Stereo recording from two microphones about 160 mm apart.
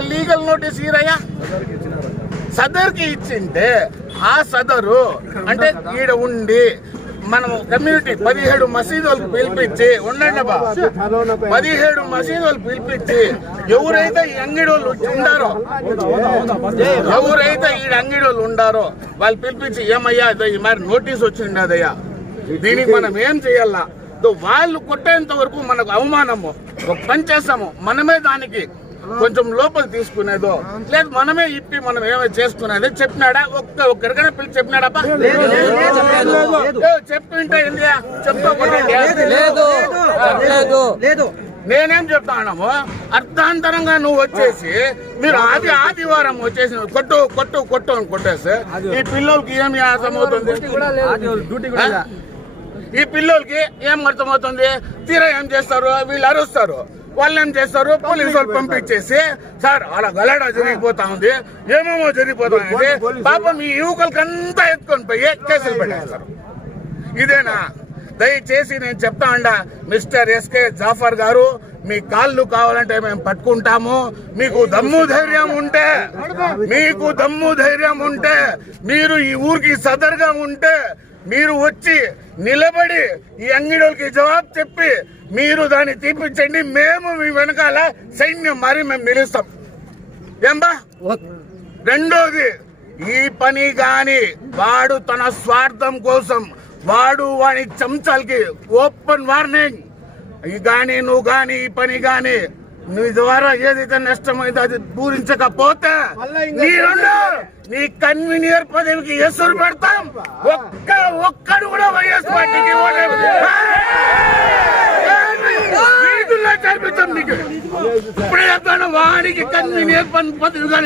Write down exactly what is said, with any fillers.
legal notice ఇరయ్యా సదర్కి ఇచ్చింటే ఆ సదరు అంటే ఈడ ఉండి మనం కమ్యూనిటీ పదిహేడు మసీదులకు పిలిపించి ఉండండి బా పదిహేడు మసీదులు పిలిపించి ఎవరైతే ఈ అంగిడోళ్ళు ఉండారో ఎవరైతే ఈ అంగిడోళ్ళు ఉండారో వాళ్ళు పిలిపించి ఏమయ్యా ఈ మరి నోటీస్ వచ్చిండదయ్యా దీనికి మనం ఏం చేయాలా వాళ్ళు కొట్టేంత వరకు మనకు అవమానము ఒక పని చేస్తాము మనమే దానికి కొంచెం లోపల తీసుకునేదో లేదు మనమే ఇప్పి మనం ఏమైనా చేసుకునేది చెప్పినాడా ఒక్క ఒక్కరికైనా పిలిచి చెప్పినాడా చెప్పింటే ఏందియా చెప్పుకోలేదు నేనేం చెప్తాము అర్థాంతరంగా నువ్వు వచ్చేసి మీరు ఆది ఆదివారం వచ్చేసి కొట్టు కొట్టు కొట్టు అని కొట్టేస్తే ఈ పిల్లలకి ఏమి అర్థమవుతుంది ఈ పిల్లలకి ఏం అర్థమవుతుంది తీరా ఏం చేస్తారు వీళ్ళు అరుస్తారు వాళ్ళు ఏం చేస్తారు పోలీసు వాళ్ళు పంపించేసి సార్ అలా గలాడా జరిగిపోతా ఉంది ఏమేమో జరిగిపోతా ఉంది పాపం ఈ యువకులకంతా ఎత్తుకొని పోయి కేసులు పెట్టేస్తారు ఇదేనా దయచేసి నేను చెప్తా అండా మిస్టర్ ఎస్కే జాఫర్ గారు మీ కాళ్ళు కావాలంటే మేము పట్టుకుంటాము మీకు దమ్ము ధైర్యం ఉంటే మీకు దమ్ము ధైర్యం ఉంటే మీరు ఈ ఊరికి సదర్గా ఉంటే మీరు వచ్చి నిలబడి ఈ అంగిడోళ్ళకి జవాబు చెప్పి మీరు దాన్ని తీపించండి మేము మీ వెనకాల సైన్యం మరి మేము నిలుస్తాం ఏంబా రెండోది ఈ పని గాని వాడు తన స్వార్థం కోసం వాడు వాడి చెంచాలకి ఓపెన్ వార్నింగ్ గాని నువ్వు గాని ఈ పని గాని నీ ద్వారా ఏదైతే నష్టమైందో అది పూరించకపోతే నీ కన్వీనియర్ పదవికి ఎసురు పెడతాం ఒక్క ఒక్కడు కూడా వైఎస్ పార్టీకి వీధుల్లో చదివిస్తాం నీకు ఇప్పుడే చెప్తాను వాడికి కన్వీనియర్ పదవి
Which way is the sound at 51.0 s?
10° right (ahead or behind).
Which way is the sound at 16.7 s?
Centre (ahead or behind).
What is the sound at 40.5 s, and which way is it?
A man's voice, 25° right (ahead or behind).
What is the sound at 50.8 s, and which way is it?
Speech, 25° left (ahead or behind).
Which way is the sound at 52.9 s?
5° left (ahead or behind).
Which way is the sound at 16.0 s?
20° right (ahead or behind).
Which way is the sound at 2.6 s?
5° left (ahead or behind).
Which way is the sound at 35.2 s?
65° right (ahead or behind).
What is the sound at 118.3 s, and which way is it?
A man's voice, 10° left (ahead or behind).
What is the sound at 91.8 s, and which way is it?
A man's voice, 5° left (ahead or behind).